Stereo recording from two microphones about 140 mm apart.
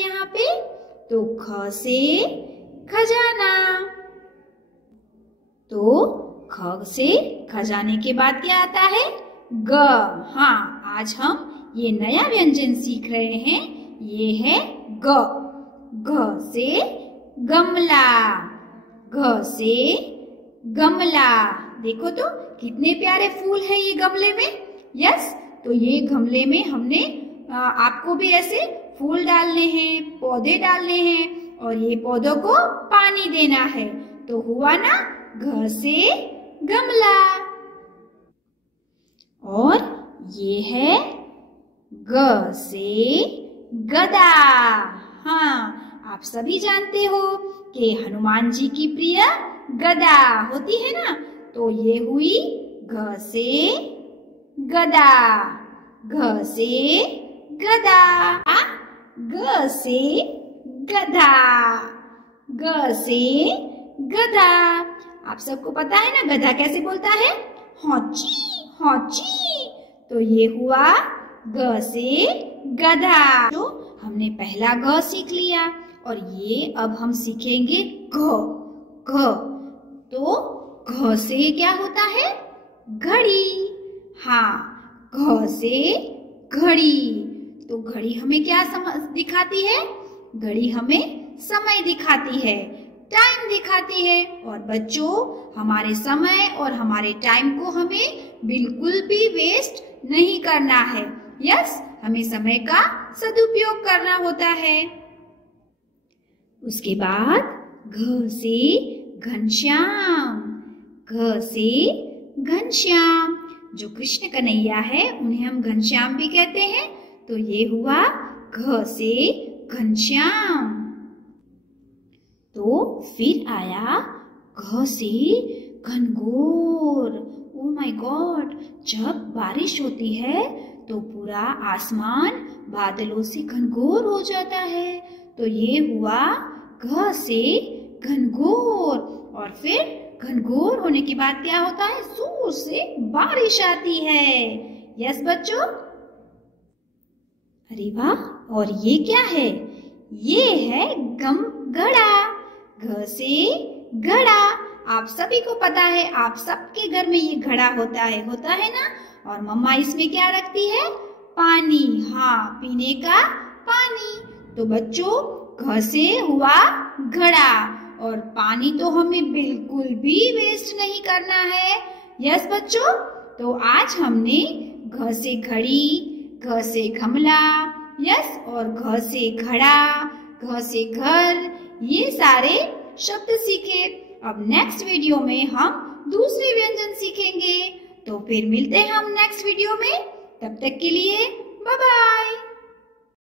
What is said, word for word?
यहाँ पे, तो ख से खजाना। तो ख से खजाने के बाद क्या आता है? ग। हाँ, आज हम ये नया व्यंजन सीख रहे हैं, ये है ग। घ से गमला, घ से गमला। देखो तो कितने प्यारे फूल है ये गमले में। यस, तो ये गमले में हमने आपको भी ऐसे फूल डालने हैं, पौधे डालने हैं और ये पौधों को पानी देना है। तो हुआ ना घ से गमला। और ये है ग से गदा। हाँ, आप सभी जानते हो कि हनुमान जी की प्रिय गदा होती है ना, तो ये हुई घ से गदा। घ से गदा। आ, ग से गधा। ग से गधा। आप सबको पता है ना गधा कैसे बोलता है? हौची हौची। तो ये हुआ ग से गधा। तो हमने पहला ग सीख लिया और ये अब हम सीखेंगे घ। घ। तो घ से क्या होता है? घड़ी। हाँ, घ से घड़ी। तो घड़ी हमें क्या दिखाती है? घड़ी हमें समय दिखाती है, टाइम दिखाती है। और बच्चों, हमारे समय और हमारे टाइम को हमें बिल्कुल भी वेस्ट नहीं करना है। यस, हमें समय का सदुपयोग करना होता है। उसके बाद घ से घनश्याम। घ से घनश्याम। जो कृष्ण कन्हैया है उन्हें हम घनश्याम भी कहते हैं। तो ये हुआ घ से घनश्याम। तो फिर आया घ से घनघोर। ओ माय गॉड, जब बारिश होती है तो पूरा आसमान बादलों से घनघोर हो जाता है। तो ये हुआ घ से घनघोर। और फिर घनघोर होने के बाद क्या होता है? जोर से बारिश आती है। यस बच्चों। अरे वाह, और ये क्या है? ये है गम घड़ा। घ से घड़ा। आप सभी को पता है, आप सबके घर में ये घड़ा होता है, होता है ना। और मम्मा इसमें क्या रखती है? पानी। हाँ, पीने का पानी। तो बच्चों, घ से हुआ घड़ा। और पानी तो हमें बिल्कुल भी वेस्ट नहीं करना है। यस बच्चों। तो आज हमने घ से घड़ी, घ से गमला, यस, और घ से घड़ा, घ से घर, ये सारे शब्द सीखे। अब नेक्स्ट वीडियो में हम दूसरे व्यंजन सीखेंगे। तो फिर मिलते हैं हम नेक्स्ट वीडियो में। तब तक के लिए बाय बाय।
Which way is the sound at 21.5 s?
30° left (ahead or behind).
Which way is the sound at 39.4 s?
30° left (ahead or behind).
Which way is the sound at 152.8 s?
30° left (ahead or behind).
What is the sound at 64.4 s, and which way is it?
A woman's voice, 30° left (ahead or behind).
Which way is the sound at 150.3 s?
25° left (ahead or behind).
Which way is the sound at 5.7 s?
30° left (ahead or behind).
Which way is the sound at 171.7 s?
30° left (ahead or behind).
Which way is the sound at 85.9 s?
30° left (ahead or behind).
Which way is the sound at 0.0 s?
30° left (ahead or behind).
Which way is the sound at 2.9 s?
25° left (ahead or behind).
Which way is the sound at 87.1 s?
30° left (ahead or behind).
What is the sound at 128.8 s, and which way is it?
A woman's voice, 30° left (ahead or behind).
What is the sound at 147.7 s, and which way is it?
A woman's voice, 30° left (ahead or behind).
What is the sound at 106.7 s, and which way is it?
A woman's voice, 35° left (ahead or behind).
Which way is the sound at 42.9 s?
30° left (ahead or behind).